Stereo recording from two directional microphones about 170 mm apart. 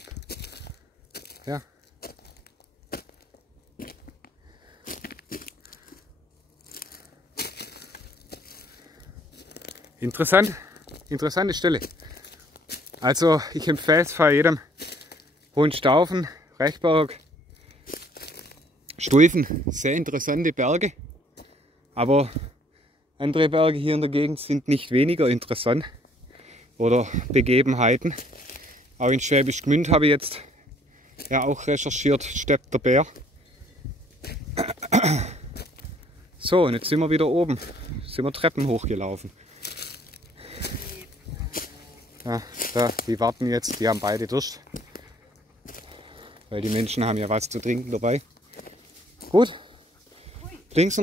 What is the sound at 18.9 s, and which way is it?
Speech, 40° right (ahead or behind).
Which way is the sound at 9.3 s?
75° left (ahead or behind).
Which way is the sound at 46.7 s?
40° right (ahead or behind).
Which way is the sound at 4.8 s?
55° left (ahead or behind).